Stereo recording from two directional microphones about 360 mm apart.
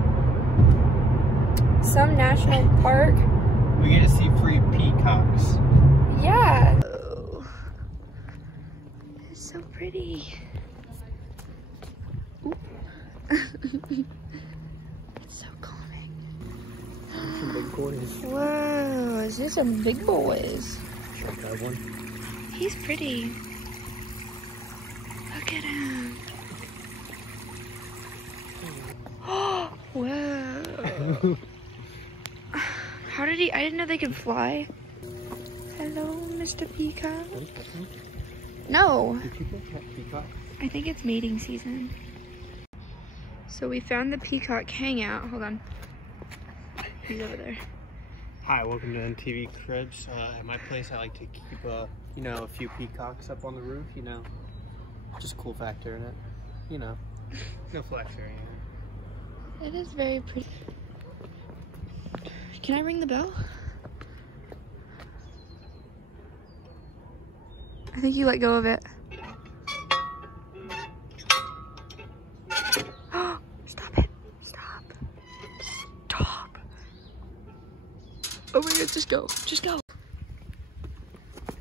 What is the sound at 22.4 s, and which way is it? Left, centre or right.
Speech, centre.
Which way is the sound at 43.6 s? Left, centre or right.
Centre.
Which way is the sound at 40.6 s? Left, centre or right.
Centre.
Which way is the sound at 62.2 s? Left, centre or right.
Centre.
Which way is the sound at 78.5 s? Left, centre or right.
Centre.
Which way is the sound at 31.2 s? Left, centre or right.
Centre.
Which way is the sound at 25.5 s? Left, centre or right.
Centre.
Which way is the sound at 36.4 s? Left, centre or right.
Centre.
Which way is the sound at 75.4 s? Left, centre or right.
Centre.